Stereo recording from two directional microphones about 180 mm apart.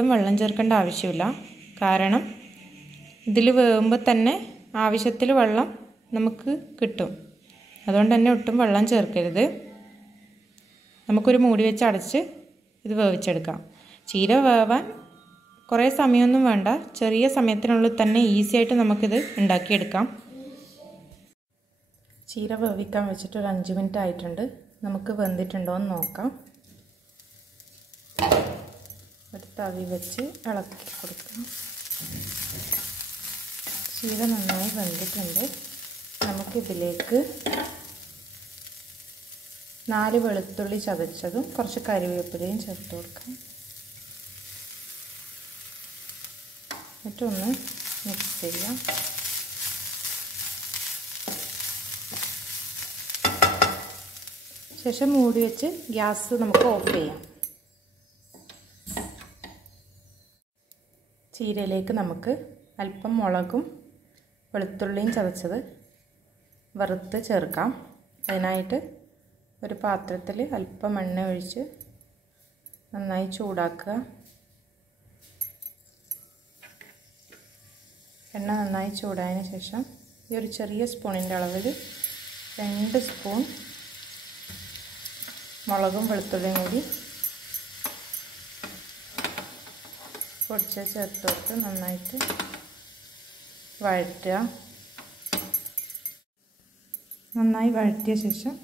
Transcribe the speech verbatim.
വെള്ളം ചേർക്കേണ്ട ആവശ്യമില്ല. കാരണം ഇതിൽ വേവുമ്പോൾ തന്നെ ആവശ്യത്തിൽ വെള്ളം നമുക്ക് കിട്ടും. അതുകൊണ്ട് തന്നെ ഒട്ടും വെള്ളം ചേർക്കരുത്. നമുക്കൊരു മൂടി വെച്ച് അടച്ച് ഇത് വേവിച്ചെടുക്കാം. ചീര വേവാൻ കുറേ സമയമൊന്നും വേണ്ട. ചെറിയ സമയത്തിനുള്ളിൽ തന്നെ ഈസി ആയിട്ട് നമുക്കിത് ഉണ്ടാക്കിയെടുക്കാം. ചീര വേവിക്കാൻ വെച്ചിട്ട് ഒരു അഞ്ച് മിനിറ്റ് ആയിട്ടുണ്ട്. നമുക്ക് വെന്തിട്ടുണ്ടോ എന്ന് നോക്കാം. ഒരു തവി വെച്ച് ഇളക്കി കൊടുക്കാം. ചീര നന്നായി വെന്തിട്ടുണ്ട്. നമുക്കിതിലേക്ക് നാല് വെളുത്തുള്ളി ചതച്ചതും കുറച്ച് കറിവേപ്പിലയും ചേർത്ത് കൊടുക്കാം. എന്നിട്ടൊന്ന് മിക്സ് ചെയ്യാം. ശേഷം മൂടി വെച്ച് ഗ്യാസ് നമുക്ക് ഓഫ് ചെയ്യാം. ചീരയിലേക്ക് നമുക്ക് അല്പം മുളകും വെളുത്തുള്ളിയും ചതച്ചത് വറുത്ത് ചേർക്കാം. അതിനായിട്ട് ഒരു പാത്രത്തിൽ അല്പം എണ്ണ ഒഴിച്ച് നന്നായി ചൂടാക്കുക. എണ്ണ നന്നായി ചൂടായതിന് ശേഷം ഈ ഒരു ചെറിയ സ്പൂണിൻ്റെ അളവിൽ രണ്ട് സ്പൂൺ മുളകും വെളുത്തുള്ളിയും കൂടി പൊടിച്ച് ചേർത്ത് കൊടുത്ത് നന്നായിട്ട് വഴറ്റുക. നന്നായി വഴറ്റിയ ശേഷം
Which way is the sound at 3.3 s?
5° left (ahead or behind).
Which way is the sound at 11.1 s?
Centre (ahead or behind).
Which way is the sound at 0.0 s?
Centre (ahead or behind).